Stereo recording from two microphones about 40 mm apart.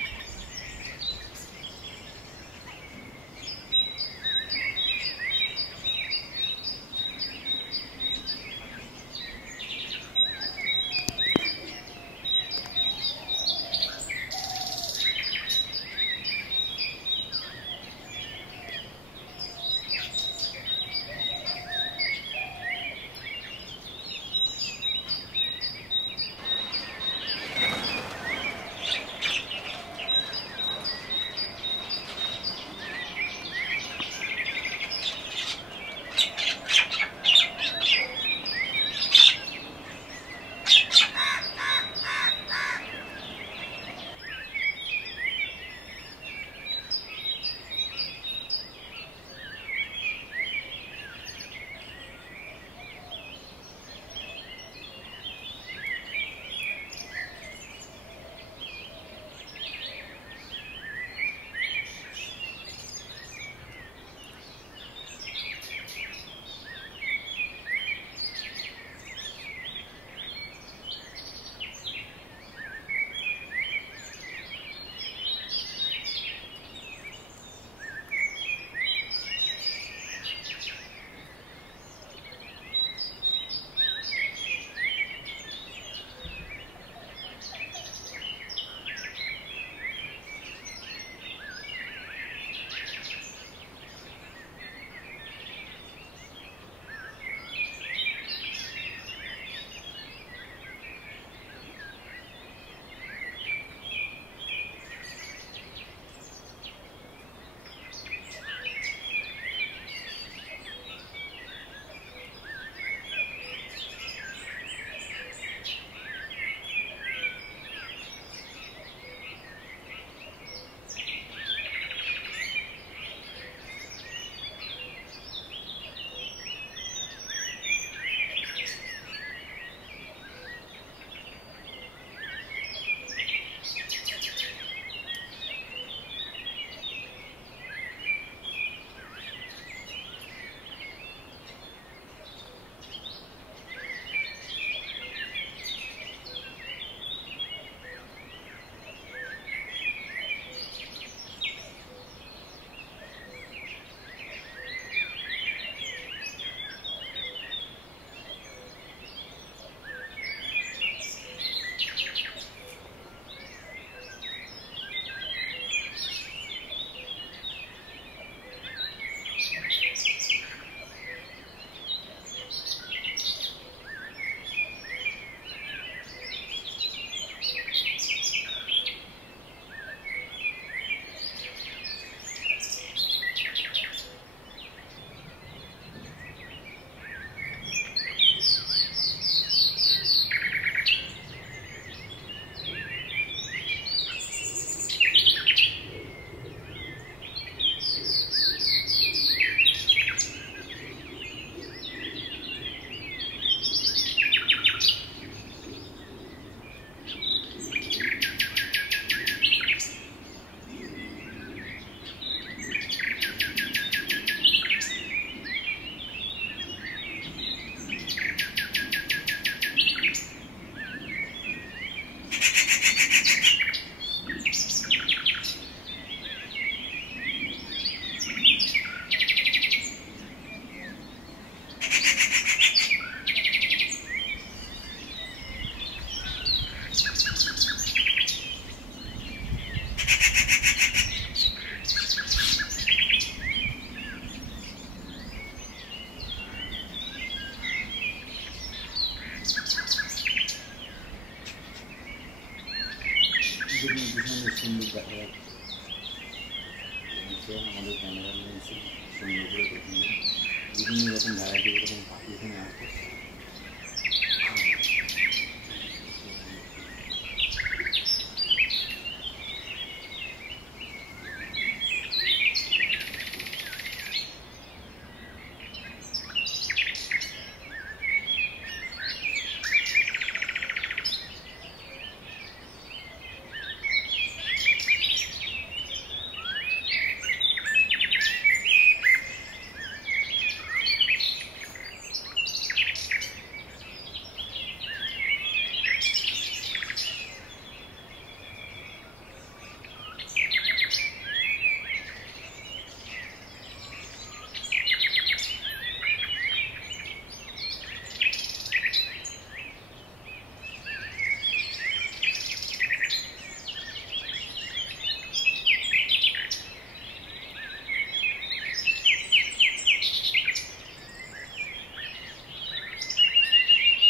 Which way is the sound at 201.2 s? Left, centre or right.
Left.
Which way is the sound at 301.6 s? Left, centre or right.
Right.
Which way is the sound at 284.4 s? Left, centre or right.
Left.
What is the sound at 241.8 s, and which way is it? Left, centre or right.
Bird, left.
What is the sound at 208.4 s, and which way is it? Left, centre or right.
Bird, left.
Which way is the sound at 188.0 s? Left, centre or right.
Left.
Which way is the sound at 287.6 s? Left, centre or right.
Left.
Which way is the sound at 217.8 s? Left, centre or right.
Left.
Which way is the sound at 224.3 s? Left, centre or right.
Left.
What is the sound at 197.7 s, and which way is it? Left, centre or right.
Bird, left.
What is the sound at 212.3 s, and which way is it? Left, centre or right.
Bird vocalization, left.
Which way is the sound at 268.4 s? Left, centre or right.
Centre.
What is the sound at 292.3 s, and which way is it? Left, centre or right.
Bird vocalization, left.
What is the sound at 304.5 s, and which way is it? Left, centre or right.
Bird, left.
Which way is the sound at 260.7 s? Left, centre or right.
Left.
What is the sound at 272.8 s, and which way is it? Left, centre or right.
Bird vocalization, centre.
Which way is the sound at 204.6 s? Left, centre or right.
Left.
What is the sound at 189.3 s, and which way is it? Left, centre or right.
Chirp, left.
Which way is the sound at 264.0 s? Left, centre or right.
Centre.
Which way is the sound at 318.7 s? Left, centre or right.
Left.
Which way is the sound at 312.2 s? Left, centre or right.
Left.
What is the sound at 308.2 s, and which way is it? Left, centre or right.
Bird vocalization, left.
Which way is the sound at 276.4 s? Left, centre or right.
Left.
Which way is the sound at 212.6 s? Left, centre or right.
Left.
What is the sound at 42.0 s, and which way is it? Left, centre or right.
Crow, centre.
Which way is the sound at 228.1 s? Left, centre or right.
Left.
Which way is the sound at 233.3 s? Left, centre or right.
Left.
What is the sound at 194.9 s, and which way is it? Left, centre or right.
Bird, left.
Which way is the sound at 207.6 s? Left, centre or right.
Left.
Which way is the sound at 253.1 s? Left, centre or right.
Left.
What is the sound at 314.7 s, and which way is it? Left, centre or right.
Bird vocalization, left.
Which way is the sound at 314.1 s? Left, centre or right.
Left.